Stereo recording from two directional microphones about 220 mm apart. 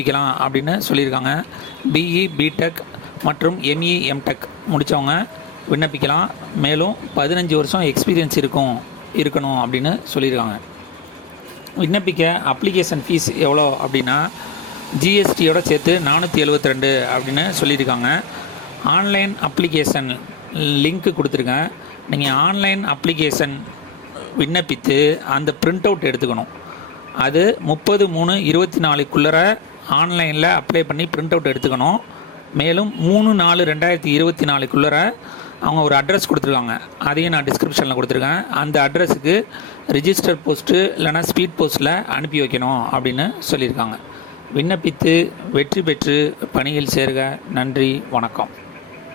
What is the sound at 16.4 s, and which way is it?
Speech, 50° left (ahead or behind).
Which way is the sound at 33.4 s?
50° left (ahead or behind).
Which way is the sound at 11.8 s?
35° left (ahead or behind).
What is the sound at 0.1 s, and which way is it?
Speech, 50° left (ahead or behind).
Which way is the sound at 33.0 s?
35° left (ahead or behind).